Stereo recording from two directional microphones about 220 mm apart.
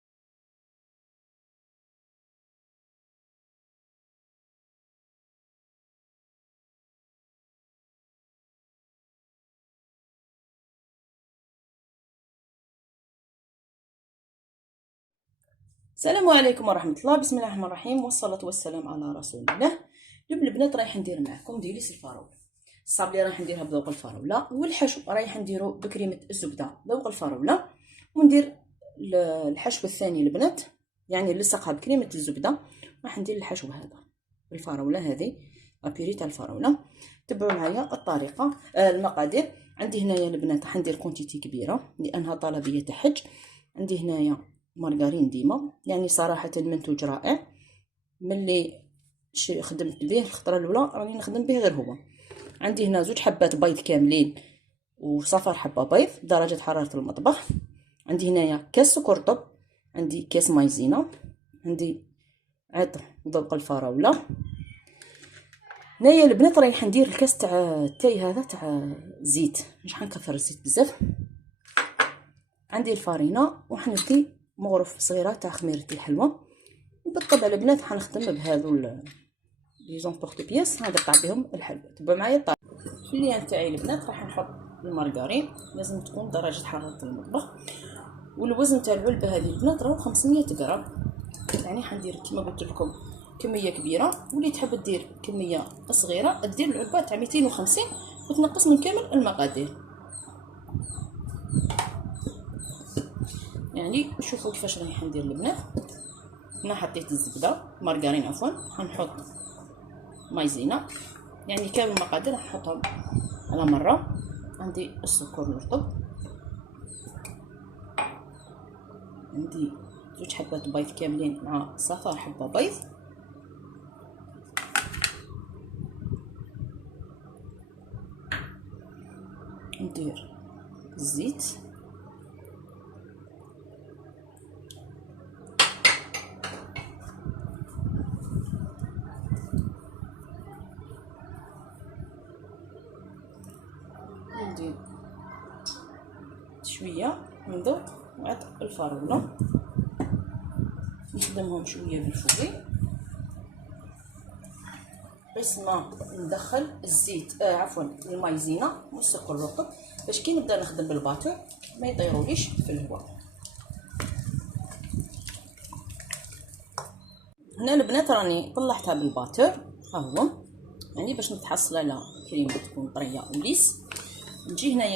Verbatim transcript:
السلام عليكم ورحمه الله. بسم الله الرحمن الرحيم والصلاه والسلام على رسول الله. اليوم البنات رايح ندير معكم ديليس الفراوله. الصعب اللي رايح نديرها بذوق الفراوله والحشو رايح نديرو بكريمه الزبده ذوق الفراوله، وندير الحشو الثاني البنات يعني نلصقها بكريمه الزبده. راح ندير الحشو هذا الفراوله، هذه لابيري تاع الفراوله. تبعوا معايا الطريقه. آه المقادير عندي هنايا البنات راح ندير كونتيتي كبيره لانها طلبيه تحج. عندي هنايا مارغرين ديما، يعني صراحه منتوج رائع. ملي شي خدمت به الخطره الاولى راني نخدم به غير هو. عندي هنا زوج حبات بيض كاملين وصفر حبه بيض بدرجه حراره المطبخ. عندي هنايا كاس سكر طب، عندي كاس مايزينا، عندي عطر ذوق الفراوله. هنايا البنات رايح ندير الكاس تاع التاي هذا تاع زيت، مش حنكثر الزيت بزاف. عندي الفارينه وحندي مغرف صغيره تاع خميره الحلوى. وبالطبع البنات حنخدم بهذو لي زونبورط بياس نقطع بهم الحلوى. تبعوا معايا الطريقه. في اللي تاعي البنات راح نحط المارغرين، لازم تكون درجه حراره المطبخ. والوزن تاع العلبه هذه البنات راهو خمسمية غرام، يعني حندير كما قلت لكم كميه كبيره. واللي تحب دير كميه صغيره دير العلبه تاع مئتين وخمسين وتنقص من كامل المقادير. يعني شوفوا كيفاش رايح ندير البنات. هنا حطيت الزبده مارغرين عفوا، حنحط مايزينا، يعني كامل المقادير نحطهم على مره. عندي السكر الرطب، عندي زوج حبات بيض كاملين مع صفار حبه بيض، ندير الزيت، ندير شويه من ذوق وعطر الفراوله، نخدمهم شويه بالفوقي بس ما ندخل الزيت آه عفوا المايزينا والسكر الرطب، باش كي نبدا نخدم بالباتور ما يطيروليش في الهواء. هنا البنات راني طلعتها بالباتور ها هو، يعني باش نتحصل على كريمه تكون طريه وليس. نجي هنايا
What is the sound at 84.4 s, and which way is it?
Speech, 40° right (ahead or behind).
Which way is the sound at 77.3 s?
15° right (ahead or behind).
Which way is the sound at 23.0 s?
15° right (ahead or behind).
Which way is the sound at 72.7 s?
10° right (ahead or behind).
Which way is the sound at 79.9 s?
10° right (ahead or behind).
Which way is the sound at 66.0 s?
10° right (ahead or behind).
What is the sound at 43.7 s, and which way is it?
Speech, 20° right (ahead or behind).